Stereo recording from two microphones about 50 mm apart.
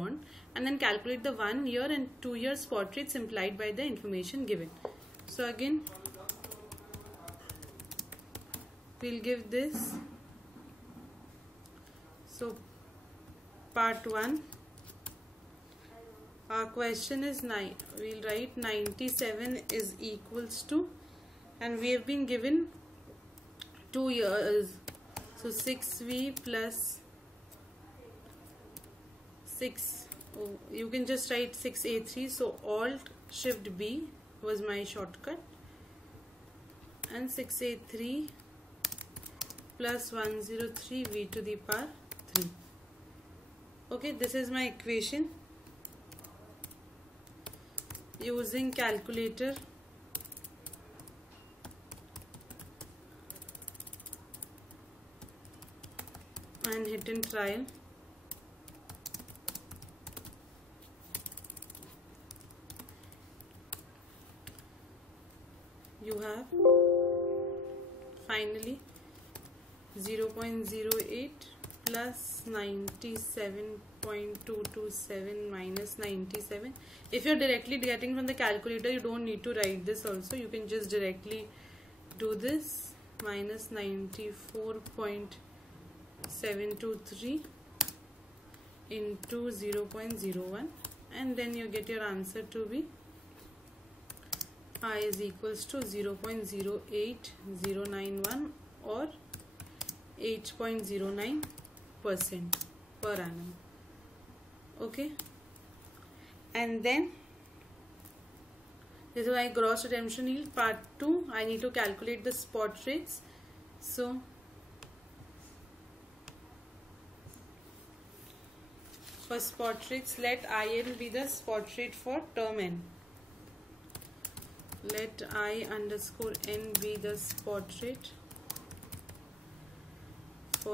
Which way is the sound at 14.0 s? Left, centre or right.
Centre.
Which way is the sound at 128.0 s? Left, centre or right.
Centre.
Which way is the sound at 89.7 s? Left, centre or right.
Centre.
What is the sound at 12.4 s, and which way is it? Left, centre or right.
A woman's voice, centre.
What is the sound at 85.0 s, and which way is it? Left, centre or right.
Speech, centre.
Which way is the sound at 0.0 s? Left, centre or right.
Centre.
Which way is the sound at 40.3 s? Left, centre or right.
Centre.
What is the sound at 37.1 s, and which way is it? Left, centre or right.
Speech, centre.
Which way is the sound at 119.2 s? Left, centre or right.
Centre.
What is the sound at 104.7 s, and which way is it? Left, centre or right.
Speech, centre.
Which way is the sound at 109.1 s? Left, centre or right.
Centre.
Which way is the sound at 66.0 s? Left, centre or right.
Centre.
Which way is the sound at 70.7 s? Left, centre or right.
Centre.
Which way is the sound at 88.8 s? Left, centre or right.
Centre.